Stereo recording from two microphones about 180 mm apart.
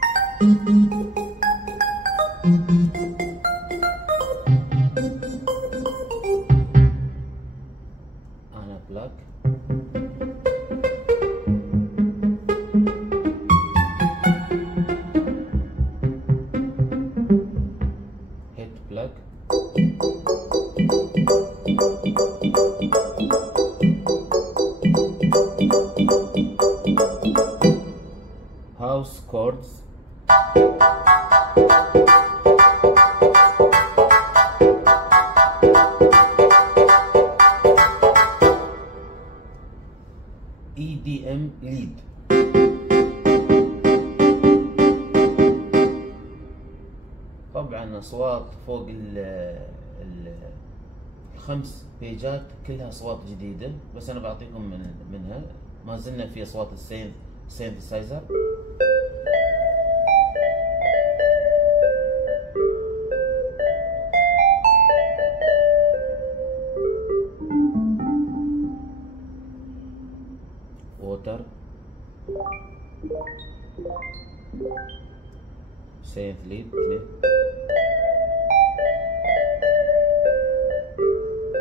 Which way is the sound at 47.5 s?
40° right (ahead or behind).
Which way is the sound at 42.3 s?
45° right (ahead or behind).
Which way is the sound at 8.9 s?
45° right (ahead or behind).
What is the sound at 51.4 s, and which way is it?
Speech, 40° right (ahead or behind).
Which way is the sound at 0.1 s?
45° right (ahead or behind).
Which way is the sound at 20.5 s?
45° right (ahead or behind).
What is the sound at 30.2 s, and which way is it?
Music, 45° right (ahead or behind).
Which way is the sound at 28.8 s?
35° right (ahead or behind).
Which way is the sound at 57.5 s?
40° right (ahead or behind).